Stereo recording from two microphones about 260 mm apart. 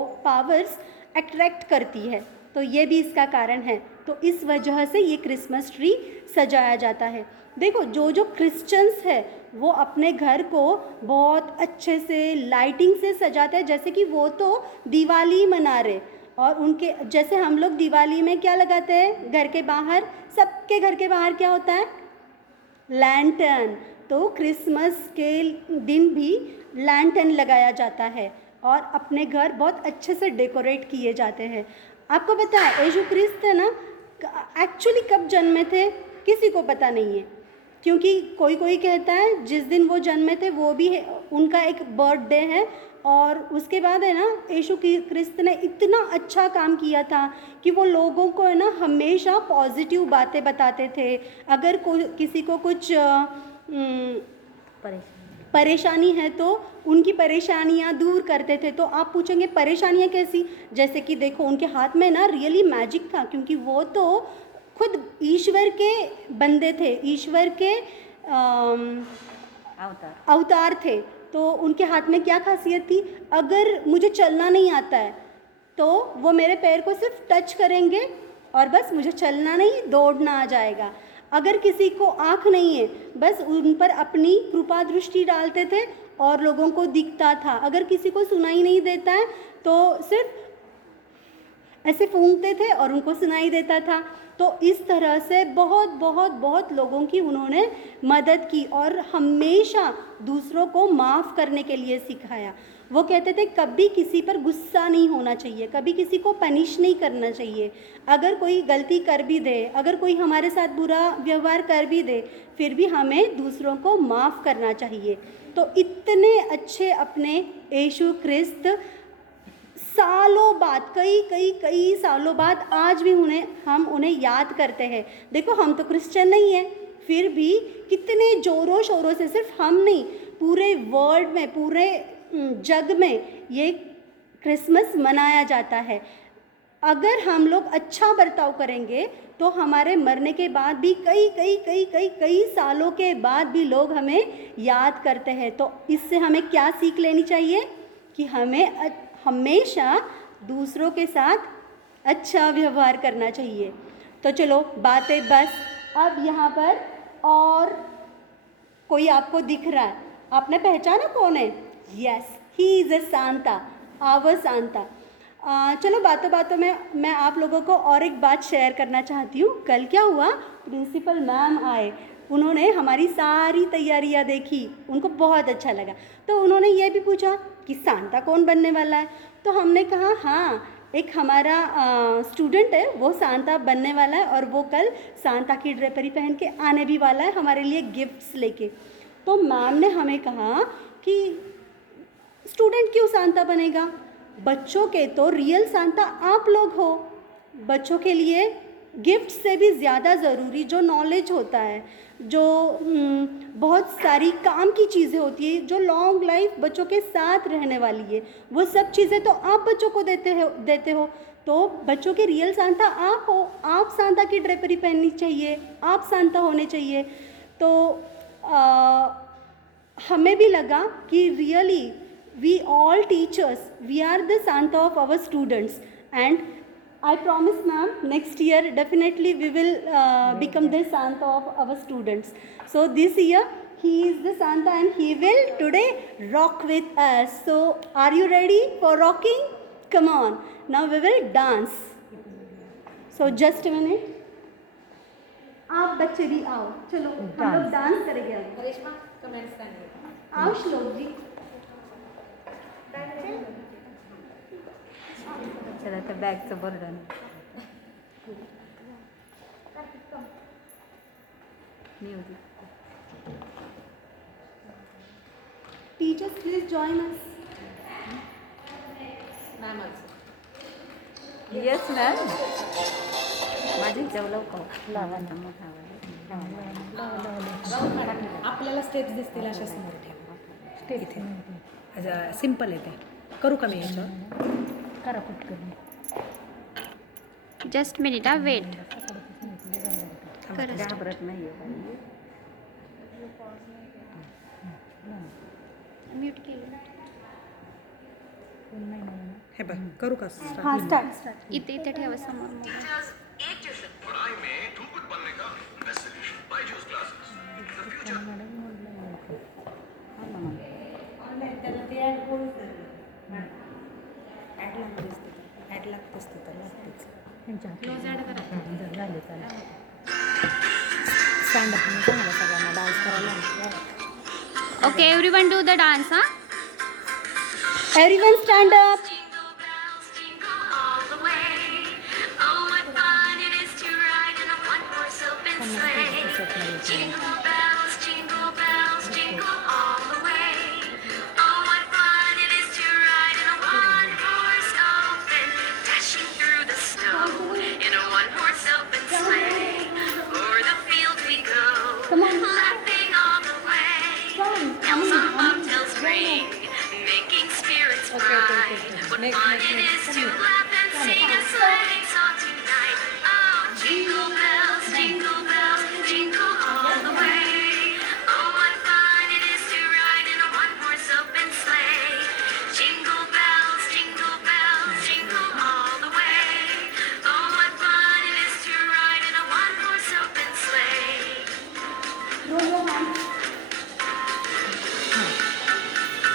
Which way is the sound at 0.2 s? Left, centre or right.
Right.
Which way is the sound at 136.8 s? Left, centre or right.
Right.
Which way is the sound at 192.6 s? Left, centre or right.
Right.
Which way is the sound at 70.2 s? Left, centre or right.
Right.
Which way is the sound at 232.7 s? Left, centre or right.
Right.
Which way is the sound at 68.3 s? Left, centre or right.
Right.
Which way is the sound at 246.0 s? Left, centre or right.
Right.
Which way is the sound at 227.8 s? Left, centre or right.
Right.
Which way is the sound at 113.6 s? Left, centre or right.
Right.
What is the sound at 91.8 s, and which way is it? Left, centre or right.
A woman's voice, right.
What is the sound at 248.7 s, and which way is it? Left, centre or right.
A woman's voice, centre.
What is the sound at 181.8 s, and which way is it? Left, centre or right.
A woman's voice, right.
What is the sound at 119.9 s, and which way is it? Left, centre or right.
A woman's voice, right.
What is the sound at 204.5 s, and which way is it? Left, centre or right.
A woman's voice, right.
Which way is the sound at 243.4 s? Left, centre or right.
Right.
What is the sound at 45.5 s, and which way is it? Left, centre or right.
A woman's voice, right.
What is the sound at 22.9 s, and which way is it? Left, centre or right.
A woman's voice, right.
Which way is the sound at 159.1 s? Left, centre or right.
Right.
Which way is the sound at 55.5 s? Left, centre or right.
Right.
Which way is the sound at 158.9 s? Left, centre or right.
Right.